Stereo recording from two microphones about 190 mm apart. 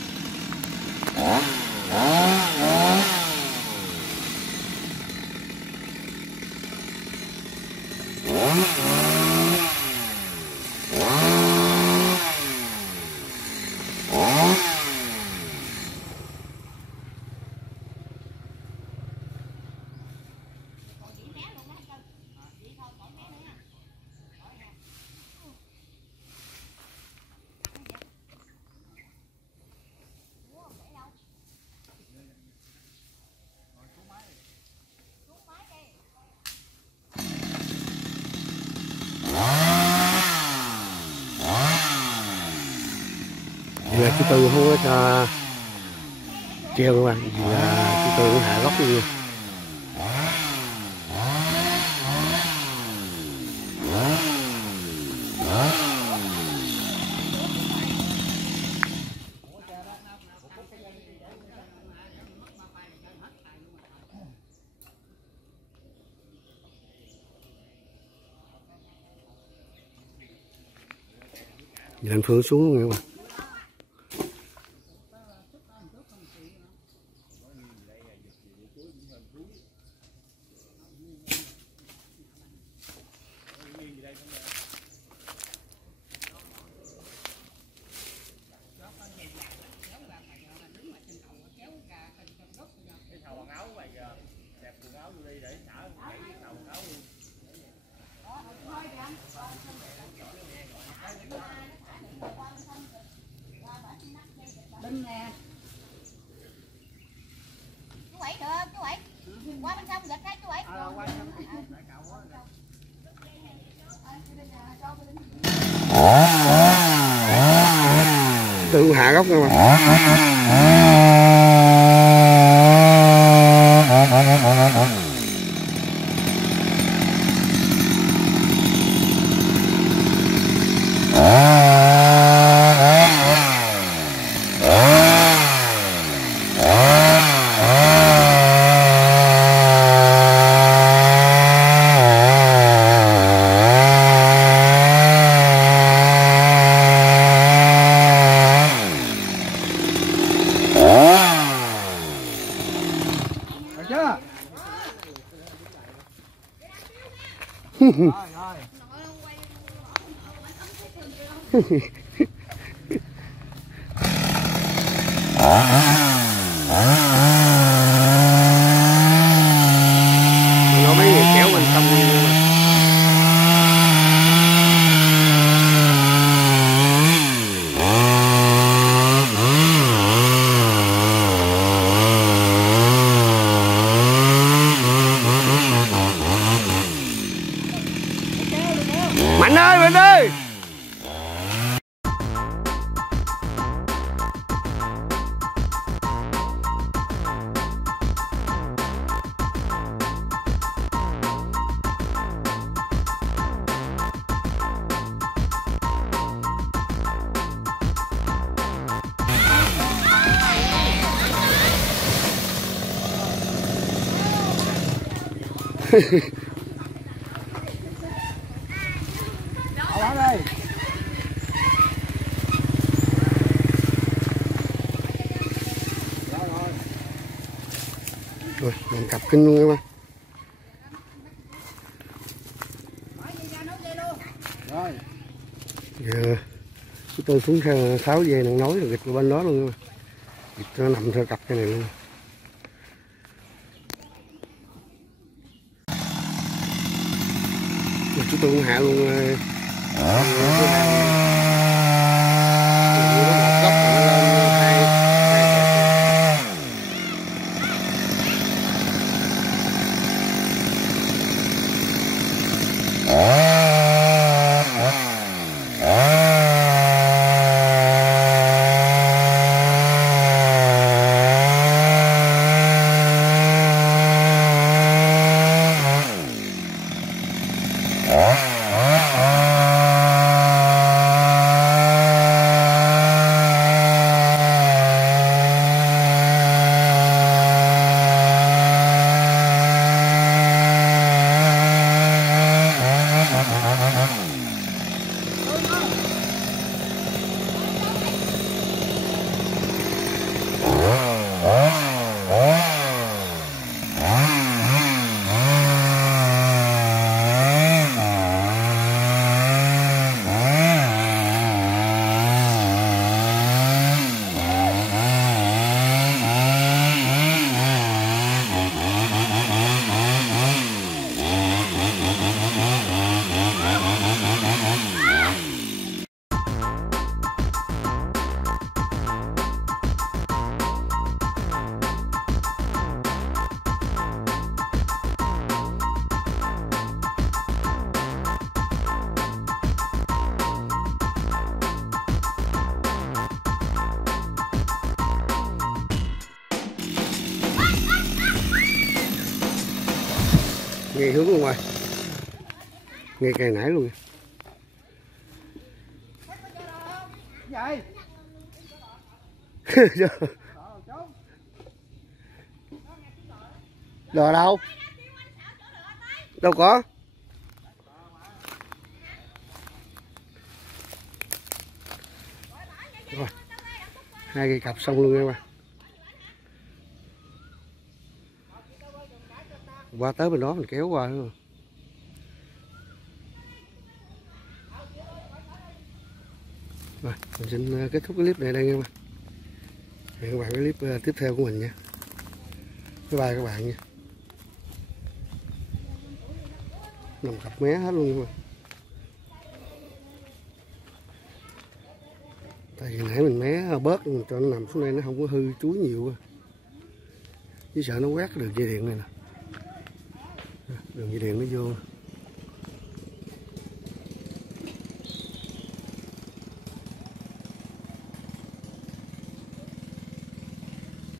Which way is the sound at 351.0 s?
Centre (ahead or behind).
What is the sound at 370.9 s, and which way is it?
Crumpling, 15° right (ahead or behind).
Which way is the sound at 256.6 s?
Centre (ahead or behind).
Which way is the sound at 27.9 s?
20° right (ahead or behind).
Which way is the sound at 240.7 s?
5° right (ahead or behind).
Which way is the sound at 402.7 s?
5° right (ahead or behind).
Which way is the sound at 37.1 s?
5° right (ahead or behind).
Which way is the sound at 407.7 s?
5° right (ahead or behind).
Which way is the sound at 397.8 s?
5° right (ahead or behind).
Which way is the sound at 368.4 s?
10° right (ahead or behind).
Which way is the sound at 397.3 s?
Centre (ahead or behind).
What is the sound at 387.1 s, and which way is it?
Speech, 20° right (ahead or behind).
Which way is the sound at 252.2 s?
15° right (ahead or behind).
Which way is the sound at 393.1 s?
5° right (ahead or behind).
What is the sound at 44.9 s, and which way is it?
Speech, 10° right (ahead or behind).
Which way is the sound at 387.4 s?
5° right (ahead or behind).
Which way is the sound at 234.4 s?
10° right (ahead or behind).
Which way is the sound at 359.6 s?
15° right (ahead or behind).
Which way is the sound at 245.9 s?
5° right (ahead or behind).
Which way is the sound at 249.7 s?
15° right (ahead or behind).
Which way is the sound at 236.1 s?
15° right (ahead or behind).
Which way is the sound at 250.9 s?
Centre (ahead or behind).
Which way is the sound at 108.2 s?
20° right (ahead or behind).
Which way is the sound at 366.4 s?
15° right (ahead or behind).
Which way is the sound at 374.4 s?
5° right (ahead or behind).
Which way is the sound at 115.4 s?
5° left (ahead or behind).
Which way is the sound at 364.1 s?
20° right (ahead or behind).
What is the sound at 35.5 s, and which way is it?
Snake, centre (ahead or behind).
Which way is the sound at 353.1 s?
10° right (ahead or behind).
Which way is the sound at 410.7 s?
10° right (ahead or behind).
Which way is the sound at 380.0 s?
10° right (ahead or behind).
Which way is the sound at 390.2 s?
10° right (ahead or behind).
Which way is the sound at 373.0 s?
5° right (ahead or behind).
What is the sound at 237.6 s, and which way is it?
Speech, 10° right (ahead or behind).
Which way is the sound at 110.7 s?
Centre (ahead or behind).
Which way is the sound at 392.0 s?
15° right (ahead or behind).